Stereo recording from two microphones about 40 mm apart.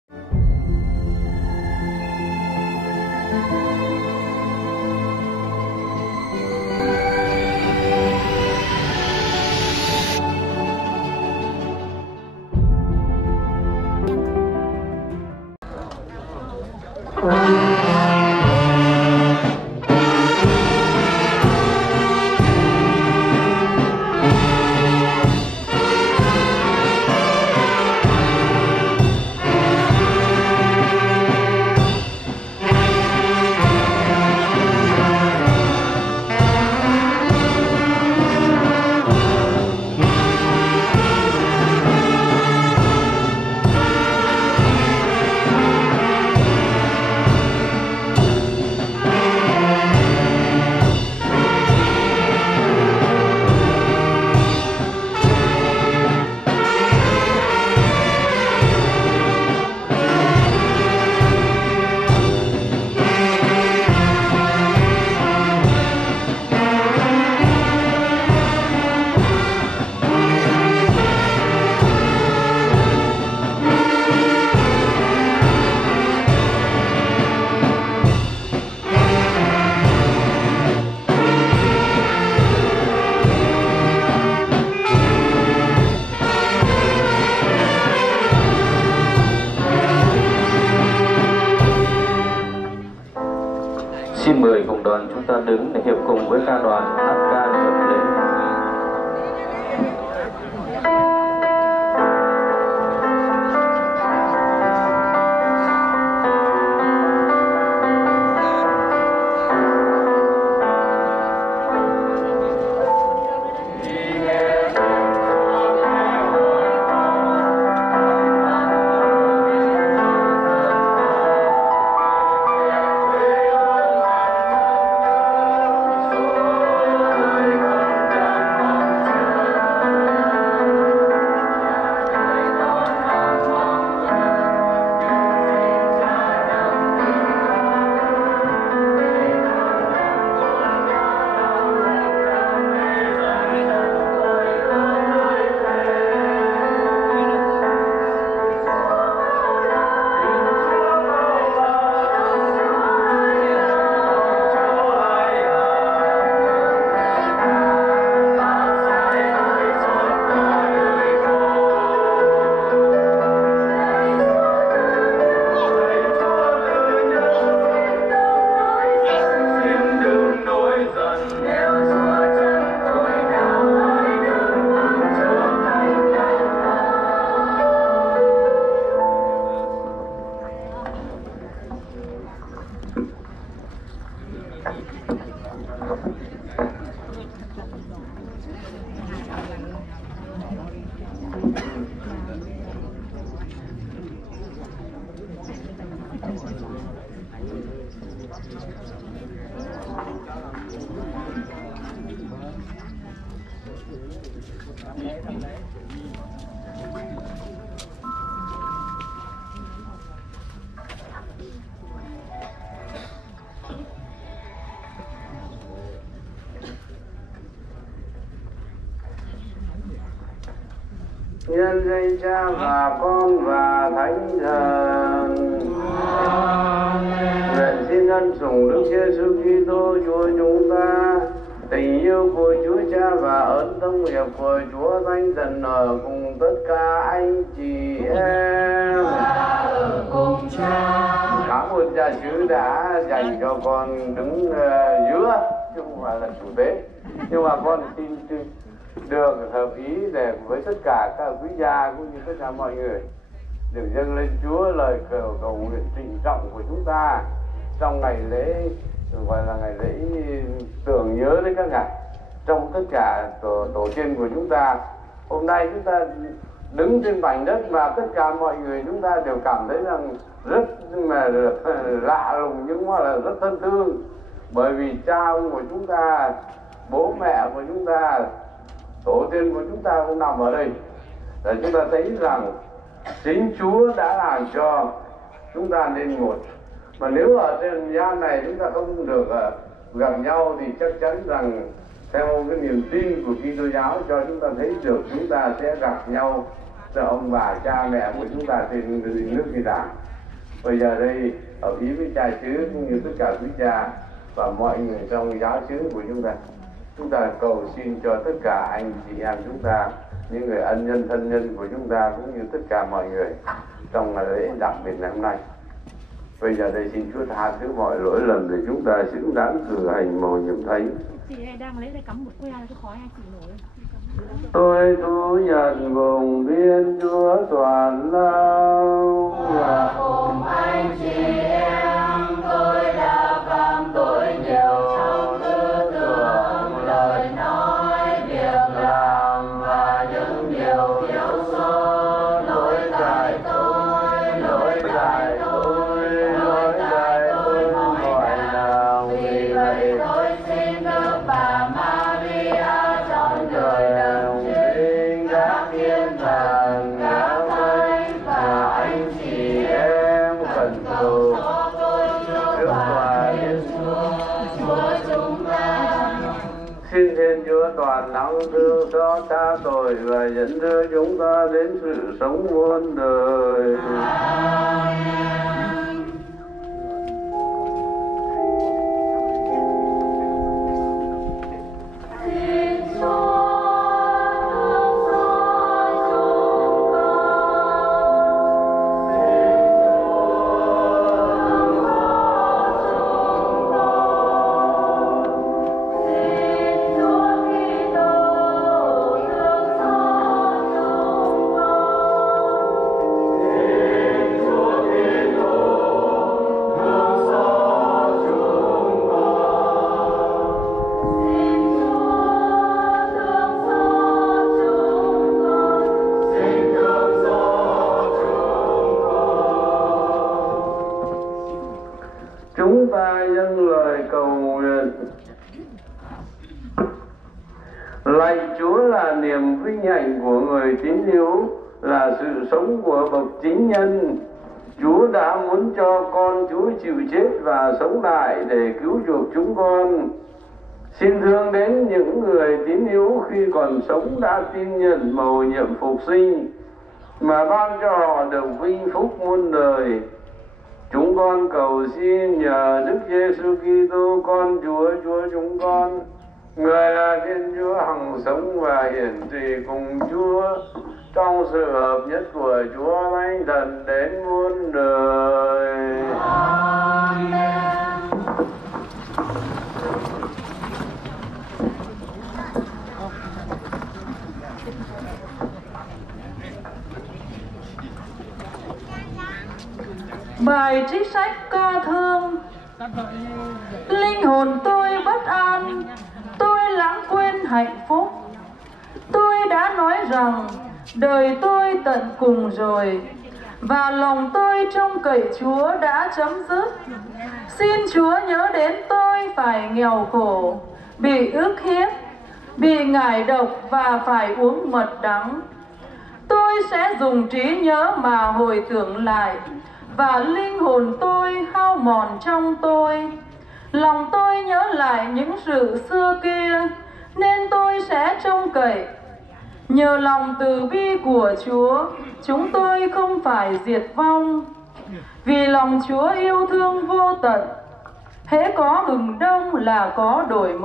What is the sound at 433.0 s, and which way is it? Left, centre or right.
A man's voice, left.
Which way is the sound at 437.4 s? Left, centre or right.
Centre.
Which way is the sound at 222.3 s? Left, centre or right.
Left.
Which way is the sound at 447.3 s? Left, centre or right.
Centre.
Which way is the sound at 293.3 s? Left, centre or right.
Left.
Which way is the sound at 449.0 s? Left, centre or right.
Left.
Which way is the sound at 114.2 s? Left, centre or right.
Left.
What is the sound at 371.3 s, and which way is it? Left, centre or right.
Speech, left.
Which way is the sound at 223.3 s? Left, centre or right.
Centre.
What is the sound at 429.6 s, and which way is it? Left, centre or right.
Speech, centre.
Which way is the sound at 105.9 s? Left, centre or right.
Left.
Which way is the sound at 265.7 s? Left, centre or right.
Left.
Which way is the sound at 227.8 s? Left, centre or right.
Centre.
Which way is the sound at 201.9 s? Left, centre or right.
Left.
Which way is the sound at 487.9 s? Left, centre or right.
Centre.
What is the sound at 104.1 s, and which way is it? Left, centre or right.
Music, centre.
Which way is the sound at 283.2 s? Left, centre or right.
Centre.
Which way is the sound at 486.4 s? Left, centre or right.
Centre.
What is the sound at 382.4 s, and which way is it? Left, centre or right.
Choir, centre.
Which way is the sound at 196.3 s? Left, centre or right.
Left.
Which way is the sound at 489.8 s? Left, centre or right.
Centre.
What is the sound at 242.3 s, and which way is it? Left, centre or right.
A man's voice, centre.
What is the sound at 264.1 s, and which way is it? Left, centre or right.
Speech, left.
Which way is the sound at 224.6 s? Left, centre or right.
Centre.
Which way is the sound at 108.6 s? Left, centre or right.
Left.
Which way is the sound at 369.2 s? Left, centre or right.
Centre.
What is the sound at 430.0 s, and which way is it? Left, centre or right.
Speech, left.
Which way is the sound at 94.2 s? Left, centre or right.
Centre.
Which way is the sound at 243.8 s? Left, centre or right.
Left.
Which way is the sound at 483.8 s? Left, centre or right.
Centre.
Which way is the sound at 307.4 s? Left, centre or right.
Left.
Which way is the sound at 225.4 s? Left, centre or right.
Left.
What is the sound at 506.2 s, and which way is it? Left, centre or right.
A woman's voice, centre.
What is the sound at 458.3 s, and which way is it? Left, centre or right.
Speech, left.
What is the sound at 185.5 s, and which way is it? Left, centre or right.
Rowboat, left.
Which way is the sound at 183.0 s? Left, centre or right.
Centre.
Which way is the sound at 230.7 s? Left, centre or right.
Centre.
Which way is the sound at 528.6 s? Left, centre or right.
Centre.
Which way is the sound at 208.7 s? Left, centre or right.
Centre.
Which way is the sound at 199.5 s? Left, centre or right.
Centre.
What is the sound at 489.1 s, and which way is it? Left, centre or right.
Music, centre.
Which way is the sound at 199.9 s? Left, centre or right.
Centre.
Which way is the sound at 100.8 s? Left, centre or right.
Left.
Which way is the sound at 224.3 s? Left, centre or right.
Centre.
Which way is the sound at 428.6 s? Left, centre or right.
Centre.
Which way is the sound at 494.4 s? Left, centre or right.
Centre.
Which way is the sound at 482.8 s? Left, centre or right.
Left.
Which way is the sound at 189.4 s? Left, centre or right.
Left.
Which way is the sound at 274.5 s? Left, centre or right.
Centre.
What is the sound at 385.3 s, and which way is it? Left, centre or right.
Music, centre.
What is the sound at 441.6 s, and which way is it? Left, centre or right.
Speech, left.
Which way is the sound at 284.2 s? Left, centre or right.
Centre.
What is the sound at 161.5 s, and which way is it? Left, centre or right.
Music, centre.